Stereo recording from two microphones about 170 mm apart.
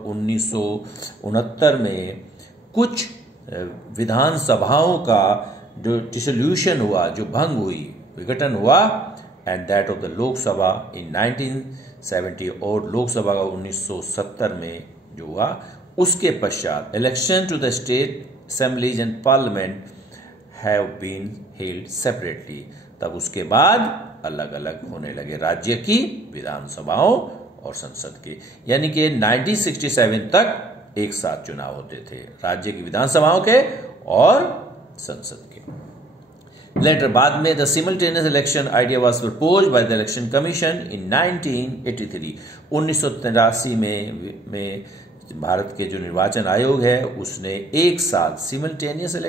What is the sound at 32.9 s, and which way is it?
Speech, 20° left (ahead or behind).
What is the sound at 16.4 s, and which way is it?
A man's voice, 20° left (ahead or behind).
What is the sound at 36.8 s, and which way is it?
A man's voice, 20° left (ahead or behind).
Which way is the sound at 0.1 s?
20° left (ahead or behind).